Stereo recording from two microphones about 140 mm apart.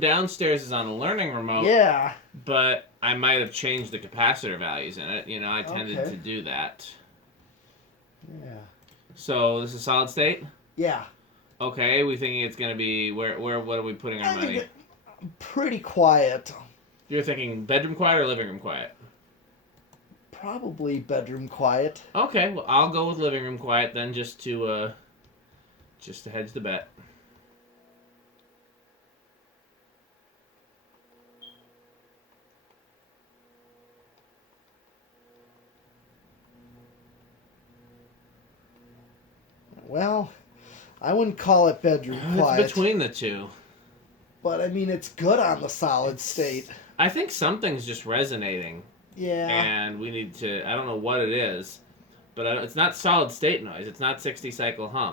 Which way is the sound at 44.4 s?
65° left (ahead or behind).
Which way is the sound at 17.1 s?
45° right (ahead or behind).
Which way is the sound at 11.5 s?
45° right (ahead or behind).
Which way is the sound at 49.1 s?
65° left (ahead or behind).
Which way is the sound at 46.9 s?
45° right (ahead or behind).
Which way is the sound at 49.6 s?
45° right (ahead or behind).